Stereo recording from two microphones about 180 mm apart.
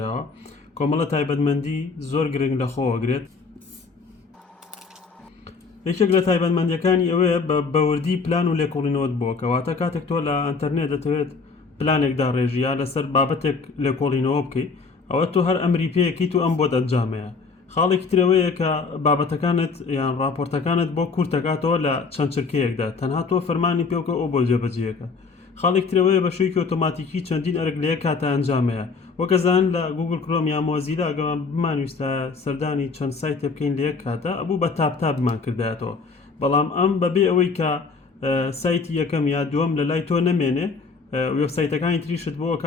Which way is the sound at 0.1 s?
40° left (ahead or behind).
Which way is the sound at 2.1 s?
35° left (ahead or behind).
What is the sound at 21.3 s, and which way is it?
A man's voice, 35° left (ahead or behind).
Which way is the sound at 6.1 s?
35° left (ahead or behind).